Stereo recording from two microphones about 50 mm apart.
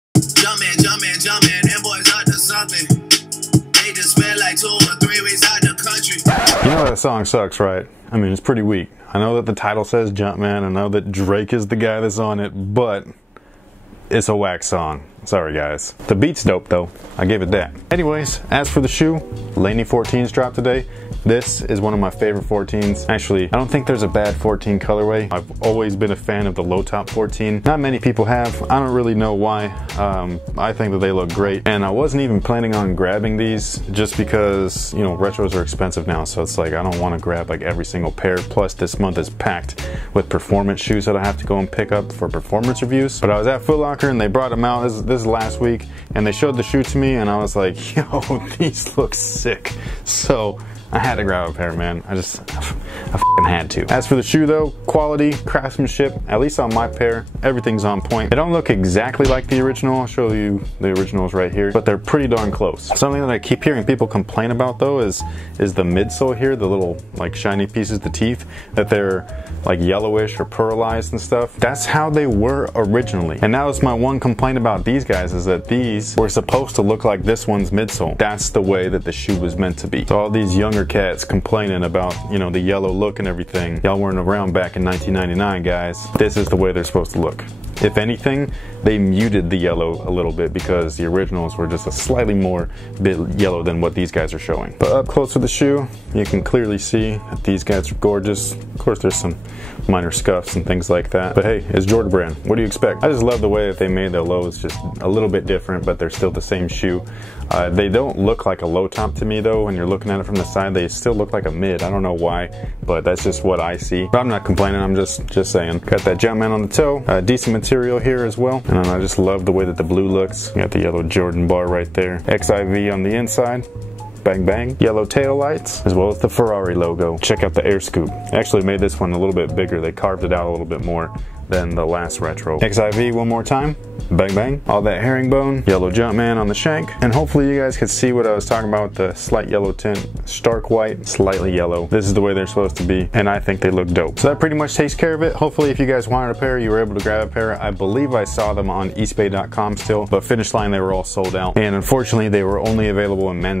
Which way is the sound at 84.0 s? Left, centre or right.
Left.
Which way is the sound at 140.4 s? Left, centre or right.
Centre.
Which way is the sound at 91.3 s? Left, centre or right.
Centre.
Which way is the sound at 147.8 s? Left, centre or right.
Left.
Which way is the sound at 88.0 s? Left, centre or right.
Left.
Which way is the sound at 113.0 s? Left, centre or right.
Centre.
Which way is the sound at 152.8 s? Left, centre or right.
Centre.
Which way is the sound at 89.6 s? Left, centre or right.
Left.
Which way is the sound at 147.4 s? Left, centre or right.
Centre.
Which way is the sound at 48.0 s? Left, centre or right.
Left.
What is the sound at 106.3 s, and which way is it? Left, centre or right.
Speech, left.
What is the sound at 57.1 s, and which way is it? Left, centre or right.
Speech, centre.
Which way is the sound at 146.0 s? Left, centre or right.
Left.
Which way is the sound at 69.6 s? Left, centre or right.
Left.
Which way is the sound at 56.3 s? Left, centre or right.
Left.